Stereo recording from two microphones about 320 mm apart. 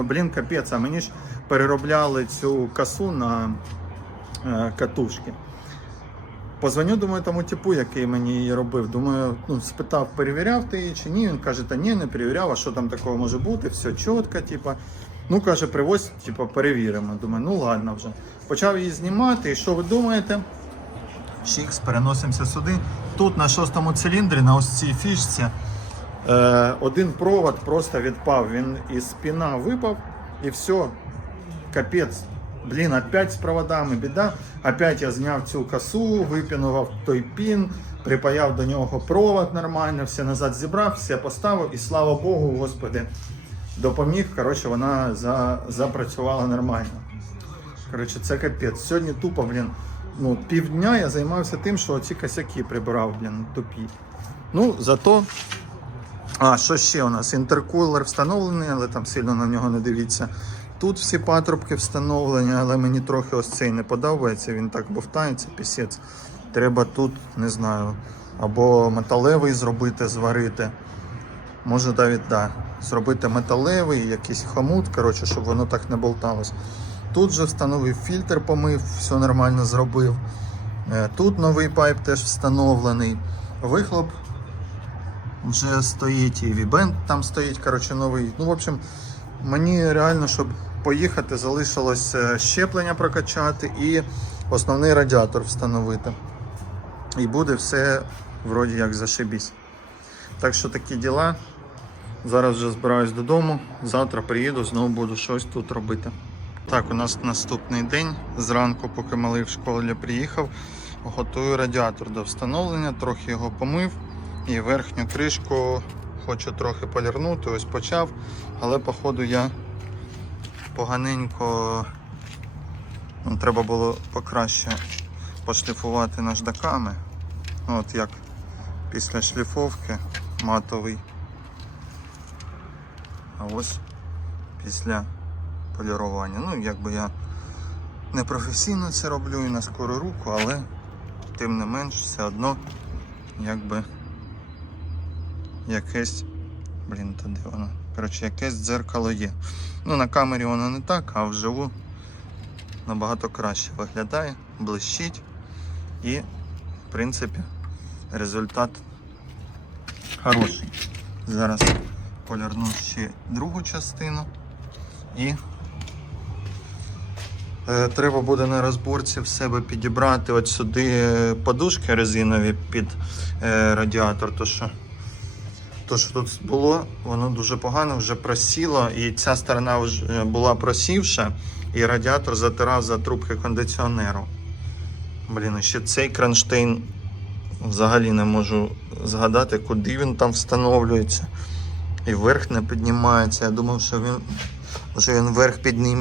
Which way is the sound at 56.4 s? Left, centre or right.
Centre.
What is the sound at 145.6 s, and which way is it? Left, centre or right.
A man's voice, centre.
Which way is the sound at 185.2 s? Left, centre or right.
Centre.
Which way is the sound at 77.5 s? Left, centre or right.
Centre.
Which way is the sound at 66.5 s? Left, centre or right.
Centre.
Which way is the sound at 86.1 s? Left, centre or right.
Centre.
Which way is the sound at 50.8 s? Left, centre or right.
Centre.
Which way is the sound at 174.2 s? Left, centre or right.
Centre.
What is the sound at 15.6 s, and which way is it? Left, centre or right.
Speech, centre.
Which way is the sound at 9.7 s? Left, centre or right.
Centre.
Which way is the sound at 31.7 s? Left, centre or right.
Centre.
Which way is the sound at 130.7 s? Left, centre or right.
Centre.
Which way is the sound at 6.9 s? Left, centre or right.
Centre.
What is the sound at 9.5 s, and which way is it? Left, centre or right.
Speech, centre.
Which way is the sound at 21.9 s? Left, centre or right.
Centre.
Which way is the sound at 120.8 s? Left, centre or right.
Centre.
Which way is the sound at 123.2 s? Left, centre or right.
Centre.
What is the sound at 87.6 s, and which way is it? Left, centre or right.
Speech, centre.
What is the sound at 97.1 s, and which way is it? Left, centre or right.
Speech, centre.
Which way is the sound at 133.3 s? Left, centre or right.
Centre.